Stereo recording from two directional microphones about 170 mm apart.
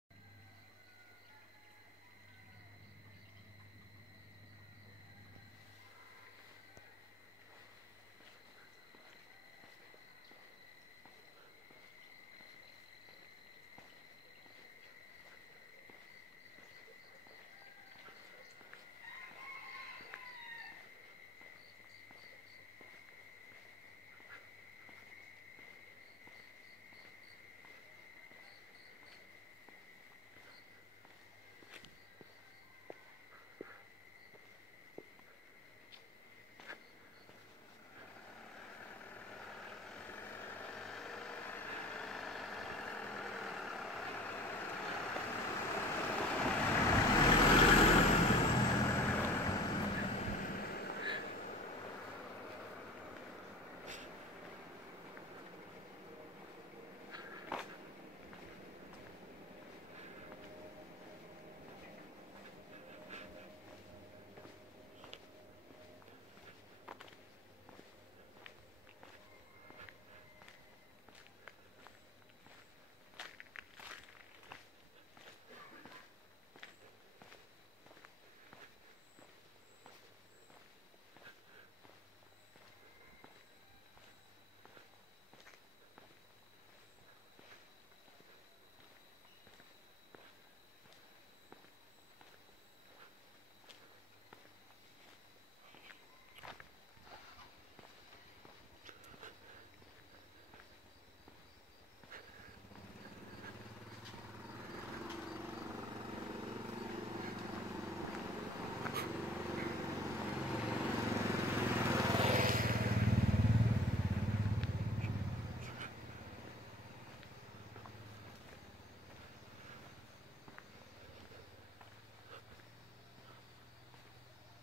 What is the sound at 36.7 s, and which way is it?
Walk, 20° right (ahead or behind).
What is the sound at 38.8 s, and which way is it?
Vehicle, 10° left (ahead or behind).